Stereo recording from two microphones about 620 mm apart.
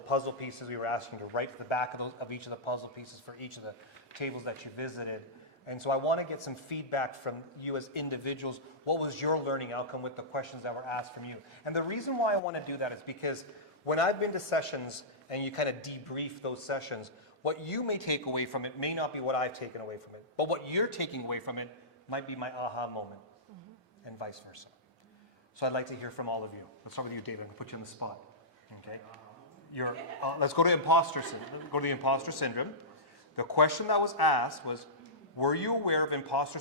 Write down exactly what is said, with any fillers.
puzzle pieces. We were asking to write the back of, those, of each of the puzzle pieces for each of the tables that you visited. And so I want to get some feedback from you as individuals. What was your learning outcome with the questions that were asked from you? And the reason why I want to do that is because when I've been to sessions and you kind of debrief those sessions, what you may take away from it may not be what I've taken away from it. But what you're taking away from it might be my aha moment, mm-hmm. and vice versa. So I'd like to hear from all of you. Let's start with you, David. I'm going to put you on the spot. Okay. You're, uh, let's go to imposter syndrome. Go to the imposter syndrome. The question that was asked was, were you aware of imposter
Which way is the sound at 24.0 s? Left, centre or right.
Left.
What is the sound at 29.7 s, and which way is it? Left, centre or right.
A man's voice, left.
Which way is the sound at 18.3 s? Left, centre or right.
Left.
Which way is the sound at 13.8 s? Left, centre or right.
Left.